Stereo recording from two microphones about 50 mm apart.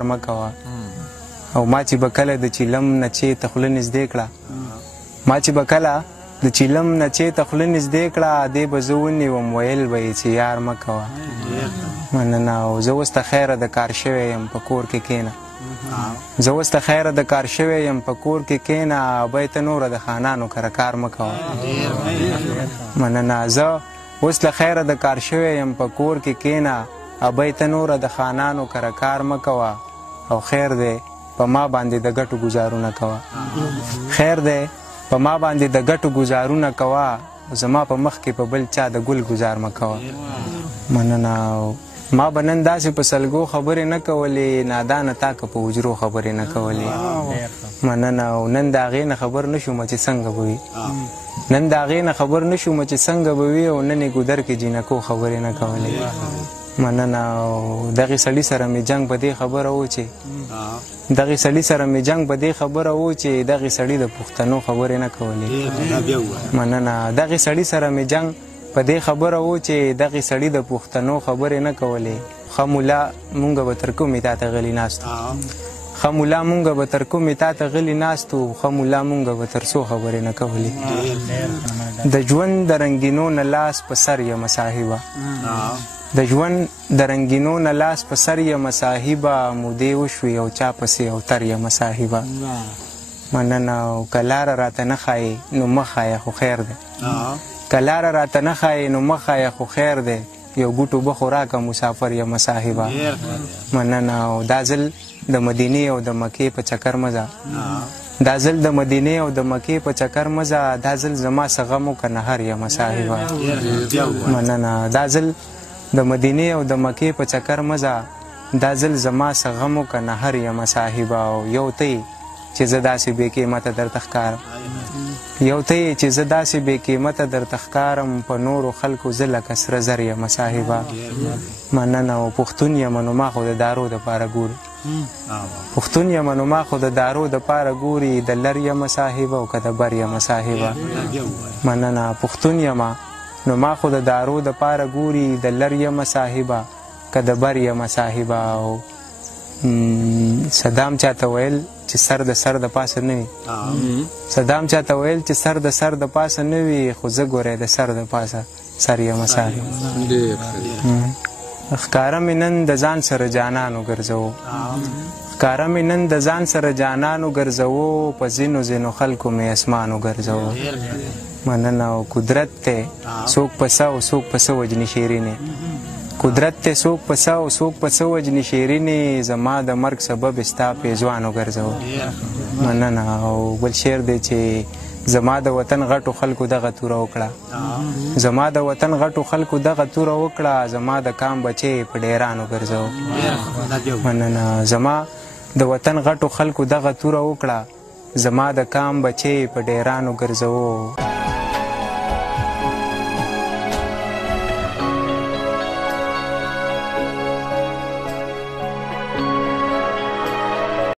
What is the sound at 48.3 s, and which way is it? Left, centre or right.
A man's voice, centre.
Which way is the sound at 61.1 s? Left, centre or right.
Centre.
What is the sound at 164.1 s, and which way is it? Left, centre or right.
Speech, centre.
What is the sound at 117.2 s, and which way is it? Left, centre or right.
Speech, centre.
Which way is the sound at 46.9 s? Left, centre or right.
Centre.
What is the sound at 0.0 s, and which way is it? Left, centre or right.
Speech, centre.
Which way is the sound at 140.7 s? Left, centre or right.
Centre.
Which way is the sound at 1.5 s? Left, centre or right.
Centre.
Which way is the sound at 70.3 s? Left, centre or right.
Centre.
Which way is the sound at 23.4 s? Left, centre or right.
Centre.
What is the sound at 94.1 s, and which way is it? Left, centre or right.
Speech, centre.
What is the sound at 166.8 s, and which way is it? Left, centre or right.
Speech, centre.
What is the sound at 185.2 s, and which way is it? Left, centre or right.
Speech, centre.